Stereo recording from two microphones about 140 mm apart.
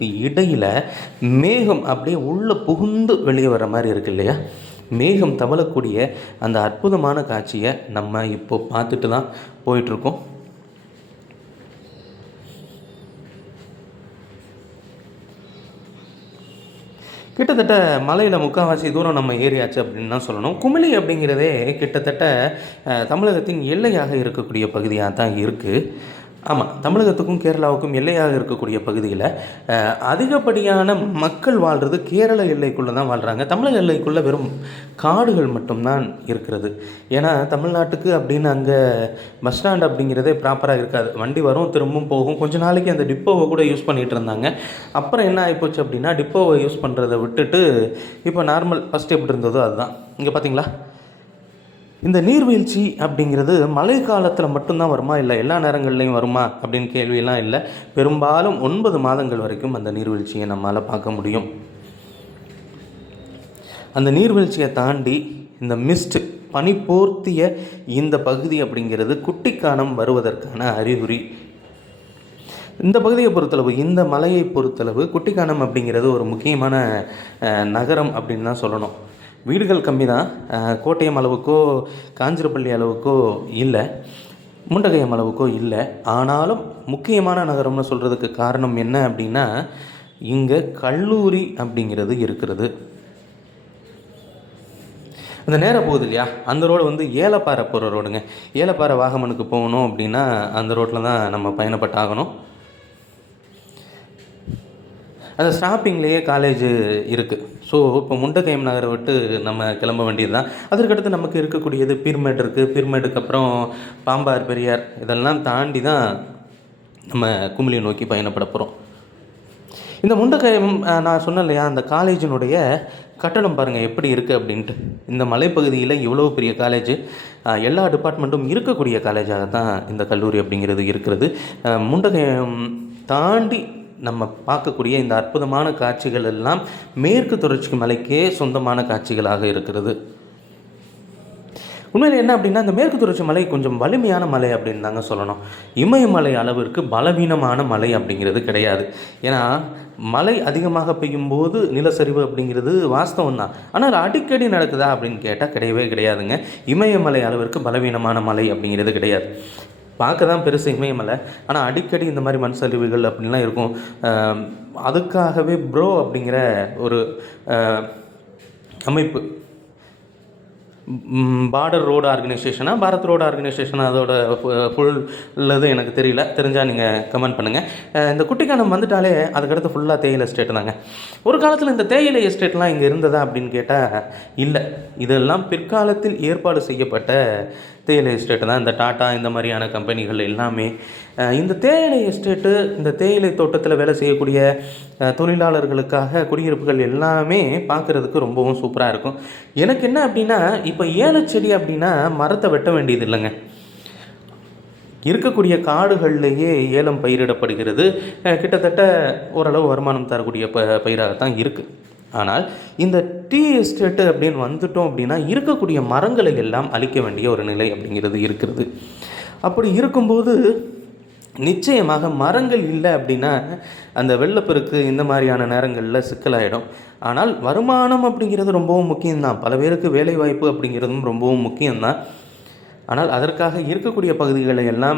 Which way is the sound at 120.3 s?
20° left (ahead or behind).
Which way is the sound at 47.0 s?
15° left (ahead or behind).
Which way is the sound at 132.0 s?
25° left (ahead or behind).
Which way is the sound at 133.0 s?
25° left (ahead or behind).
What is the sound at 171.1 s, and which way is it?
A man's voice, 10° left (ahead or behind).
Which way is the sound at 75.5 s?
15° left (ahead or behind).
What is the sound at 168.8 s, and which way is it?
Speech, 20° left (ahead or behind).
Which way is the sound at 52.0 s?
20° left (ahead or behind).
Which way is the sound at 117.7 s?
25° left (ahead or behind).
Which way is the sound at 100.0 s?
30° left (ahead or behind).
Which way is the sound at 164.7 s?
25° left (ahead or behind).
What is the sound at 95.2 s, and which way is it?
A man's voice, 25° left (ahead or behind).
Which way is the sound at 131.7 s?
10° left (ahead or behind).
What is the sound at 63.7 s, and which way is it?
A man's voice, 30° left (ahead or behind).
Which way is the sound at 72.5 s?
20° left (ahead or behind).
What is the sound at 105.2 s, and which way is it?
A man's voice, 25° left (ahead or behind).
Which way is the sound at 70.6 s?
20° left (ahead or behind).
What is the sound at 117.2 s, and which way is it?
Speech, 30° left (ahead or behind).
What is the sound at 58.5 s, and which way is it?
A man's voice, 10° left (ahead or behind).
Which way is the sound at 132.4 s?
10° left (ahead or behind).